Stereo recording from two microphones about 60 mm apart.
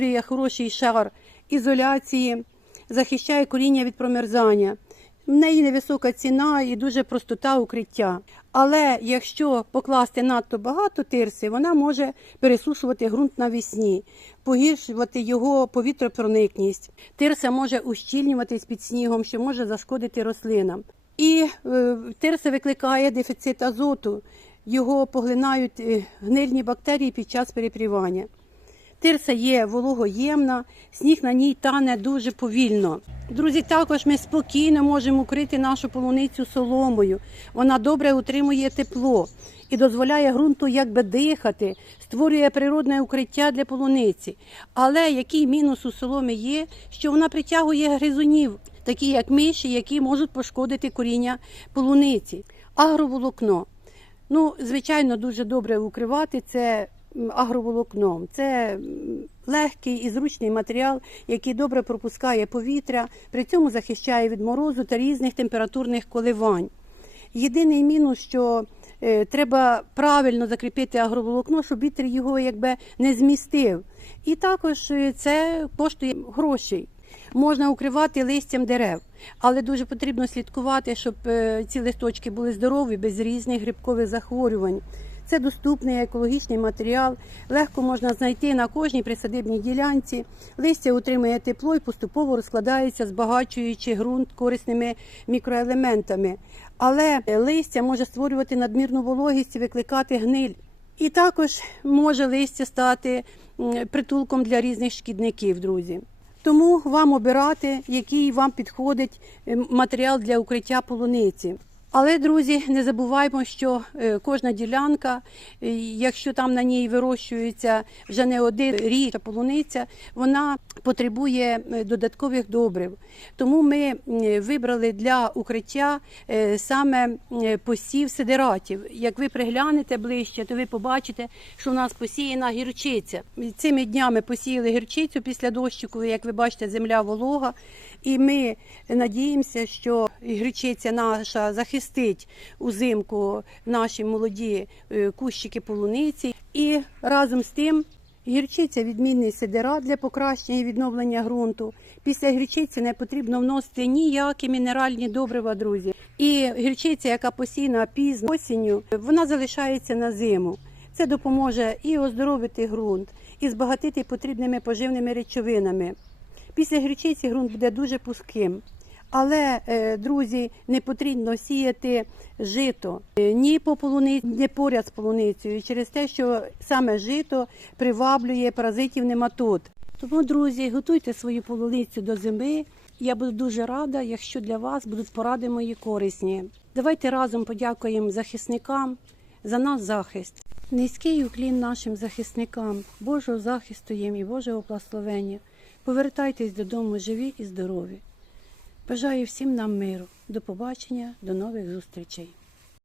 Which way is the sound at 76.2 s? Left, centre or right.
Left.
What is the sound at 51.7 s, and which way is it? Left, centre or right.
Speech, left.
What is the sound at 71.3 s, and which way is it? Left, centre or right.
Speech, left.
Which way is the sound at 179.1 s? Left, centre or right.
Left.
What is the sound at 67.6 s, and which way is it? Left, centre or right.
Speech, left.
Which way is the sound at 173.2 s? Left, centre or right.
Left.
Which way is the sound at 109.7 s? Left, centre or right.
Centre.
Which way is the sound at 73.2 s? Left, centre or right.
Left.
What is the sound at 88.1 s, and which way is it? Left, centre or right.
Speech, left.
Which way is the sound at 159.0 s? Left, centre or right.
Centre.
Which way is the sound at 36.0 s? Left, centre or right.
Centre.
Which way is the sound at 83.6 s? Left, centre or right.
Left.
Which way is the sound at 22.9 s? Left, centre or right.
Left.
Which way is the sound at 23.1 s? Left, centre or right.
Left.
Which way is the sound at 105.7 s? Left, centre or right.
Left.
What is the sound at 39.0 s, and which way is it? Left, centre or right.
Speech, left.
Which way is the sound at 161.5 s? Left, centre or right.
Centre.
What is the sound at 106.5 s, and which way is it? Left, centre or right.
Speech, left.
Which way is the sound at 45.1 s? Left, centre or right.
Centre.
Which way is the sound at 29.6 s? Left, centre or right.
Left.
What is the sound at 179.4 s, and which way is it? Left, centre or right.
Speech, centre.